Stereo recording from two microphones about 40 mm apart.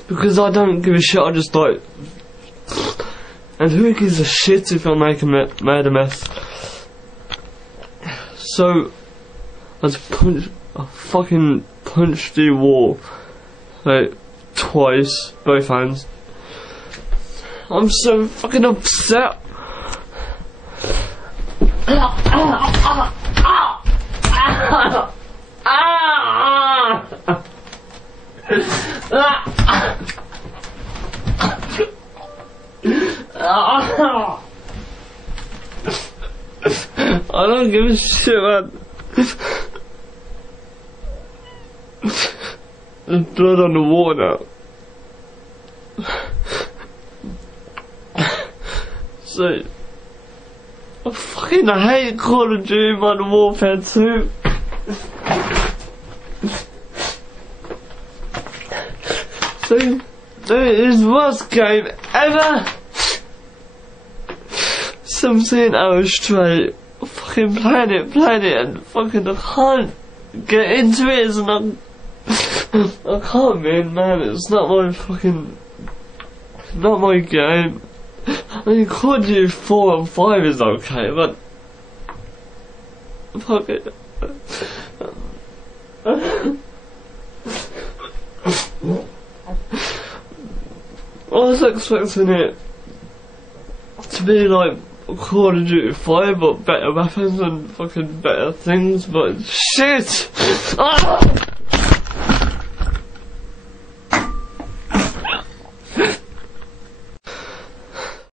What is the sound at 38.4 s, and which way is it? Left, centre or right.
Speech, centre.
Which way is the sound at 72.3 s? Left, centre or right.
Centre.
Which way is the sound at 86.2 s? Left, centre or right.
Left.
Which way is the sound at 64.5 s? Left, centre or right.
Centre.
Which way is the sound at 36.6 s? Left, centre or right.
Centre.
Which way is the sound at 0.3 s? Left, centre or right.
Centre.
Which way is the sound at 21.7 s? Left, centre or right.
Right.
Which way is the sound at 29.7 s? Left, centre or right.
Right.